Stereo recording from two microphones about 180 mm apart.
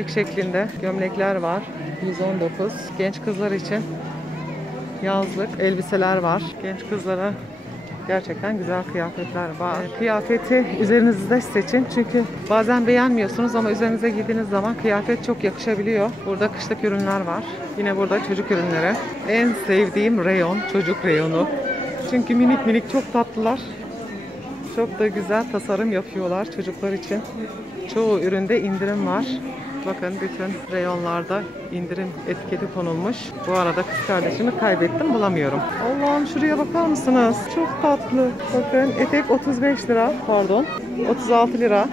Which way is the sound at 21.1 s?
5° right (ahead or behind).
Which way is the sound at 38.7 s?
10° left (ahead or behind).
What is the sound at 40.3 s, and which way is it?
Speech, 30° left (ahead or behind).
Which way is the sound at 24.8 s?
Centre (ahead or behind).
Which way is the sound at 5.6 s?
20° left (ahead or behind).